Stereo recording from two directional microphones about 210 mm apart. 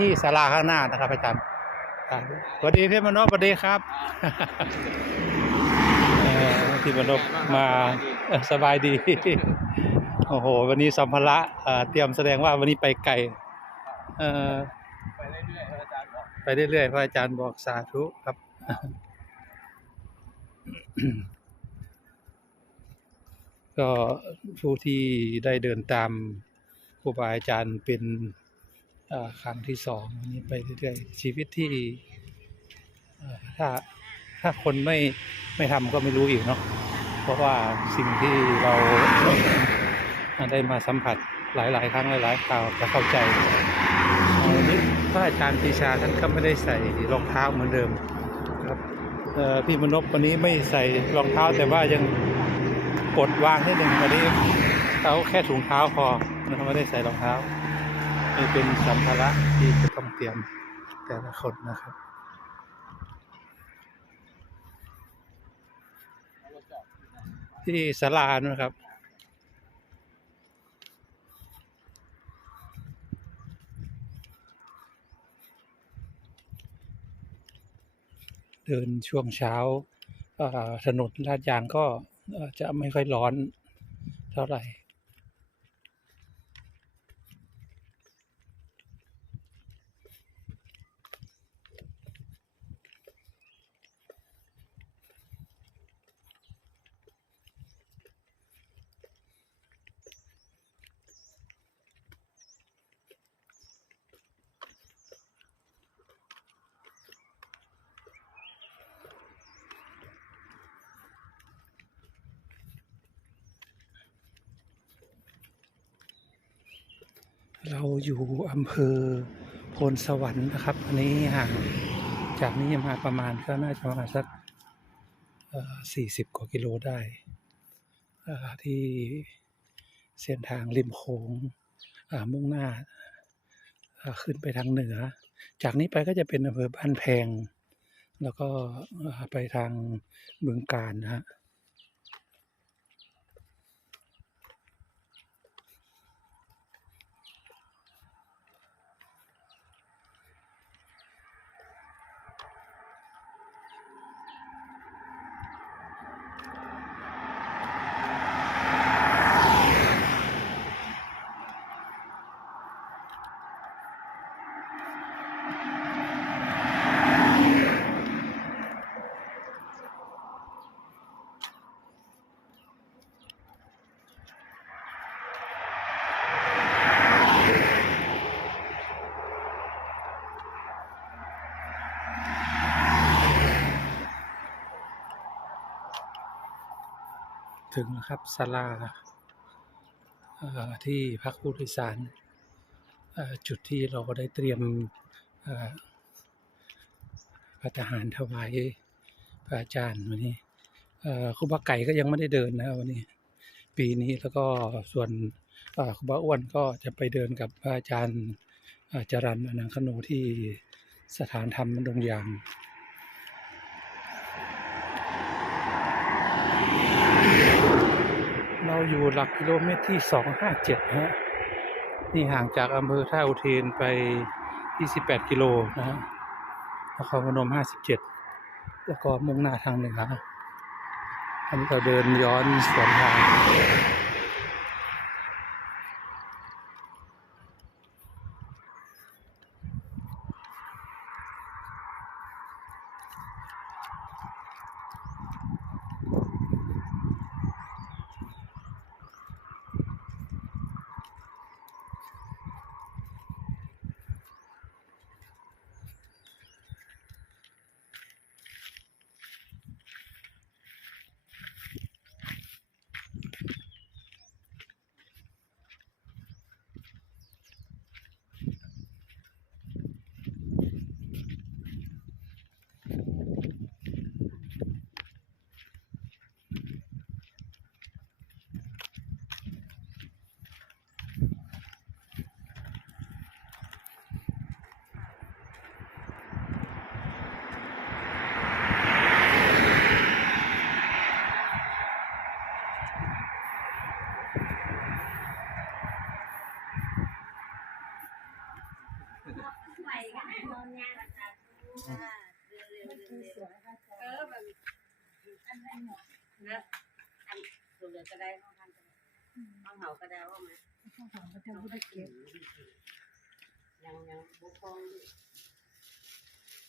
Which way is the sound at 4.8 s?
50° right (ahead or behind).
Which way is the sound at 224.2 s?
15° right (ahead or behind).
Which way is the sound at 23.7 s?
5° left (ahead or behind).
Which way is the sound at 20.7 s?
10° left (ahead or behind).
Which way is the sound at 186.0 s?
25° left (ahead or behind).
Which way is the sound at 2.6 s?
15° left (ahead or behind).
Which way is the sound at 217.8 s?
30° right (ahead or behind).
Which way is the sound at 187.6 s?
10° left (ahead or behind).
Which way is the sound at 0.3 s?
5° left (ahead or behind).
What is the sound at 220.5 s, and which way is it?
Radio, 45° right (ahead or behind).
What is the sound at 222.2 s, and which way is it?
Speech, 5° left (ahead or behind).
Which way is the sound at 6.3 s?
50° left (ahead or behind).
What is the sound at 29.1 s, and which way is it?
Speech, centre (ahead or behind).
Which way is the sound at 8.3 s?
Centre (ahead or behind).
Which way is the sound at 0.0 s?
10° right (ahead or behind).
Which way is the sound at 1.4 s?
55° left (ahead or behind).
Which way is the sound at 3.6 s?
15° left (ahead or behind).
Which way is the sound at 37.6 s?
15° right (ahead or behind).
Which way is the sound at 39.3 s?
50° left (ahead or behind).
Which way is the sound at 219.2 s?
50° right (ahead or behind).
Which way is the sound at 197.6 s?
10° left (ahead or behind).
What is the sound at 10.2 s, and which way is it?
Speech, 10° left (ahead or behind).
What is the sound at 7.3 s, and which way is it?
Speech, 55° left (ahead or behind).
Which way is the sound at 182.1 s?
Centre (ahead or behind).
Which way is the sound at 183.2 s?
40° left (ahead or behind).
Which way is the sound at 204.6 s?
10° left (ahead or behind).